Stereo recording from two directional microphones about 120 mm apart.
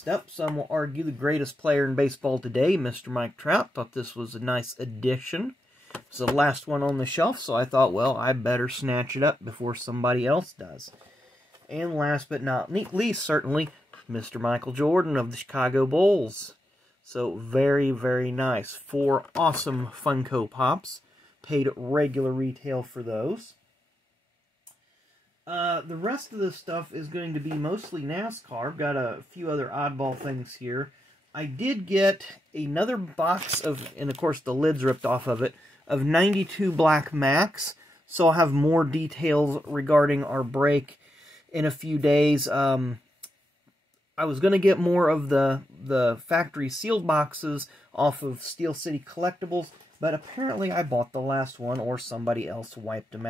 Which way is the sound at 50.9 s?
15° right (ahead or behind).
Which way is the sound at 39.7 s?
10° left (ahead or behind).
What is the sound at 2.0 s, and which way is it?
Speech, 5° left (ahead or behind).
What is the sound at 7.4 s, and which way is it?
Speech, 35° left (ahead or behind).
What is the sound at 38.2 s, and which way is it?
Speech, 20° right (ahead or behind).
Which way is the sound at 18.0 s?
5° left (ahead or behind).